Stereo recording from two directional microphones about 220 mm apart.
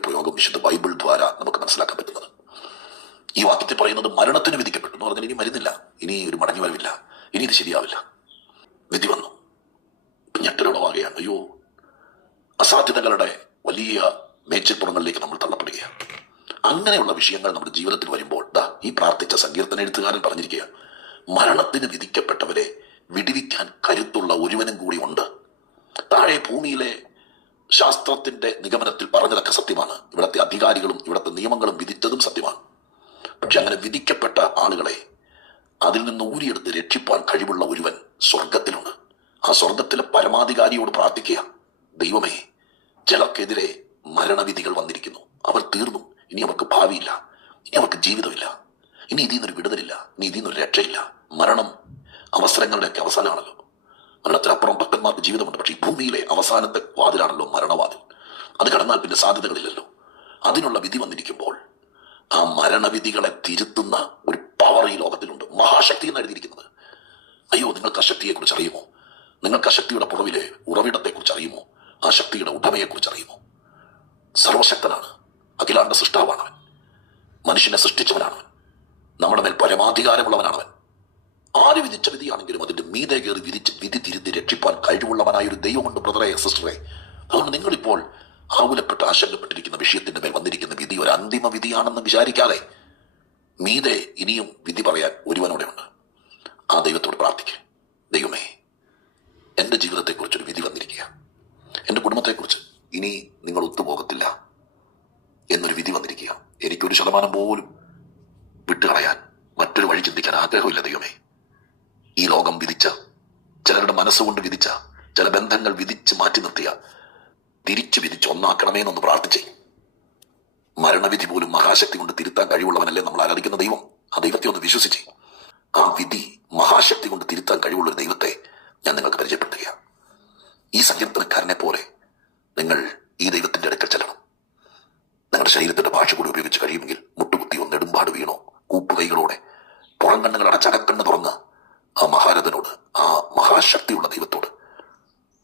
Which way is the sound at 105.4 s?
40° left (ahead or behind).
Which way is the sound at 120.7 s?
50° left (ahead or behind).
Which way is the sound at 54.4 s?
50° left (ahead or behind).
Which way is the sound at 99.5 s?
50° left (ahead or behind).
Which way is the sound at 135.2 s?
50° left (ahead or behind).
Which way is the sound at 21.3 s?
50° left (ahead or behind).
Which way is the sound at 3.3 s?
50° left (ahead or behind).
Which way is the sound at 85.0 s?
50° left (ahead or behind).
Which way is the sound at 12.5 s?
50° left (ahead or behind).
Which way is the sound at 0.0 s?
50° left (ahead or behind).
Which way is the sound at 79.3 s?
50° left (ahead or behind).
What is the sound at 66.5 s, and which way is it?
Whispering, 50° left (ahead or behind).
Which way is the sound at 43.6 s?
50° left (ahead or behind).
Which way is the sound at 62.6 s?
50° left (ahead or behind).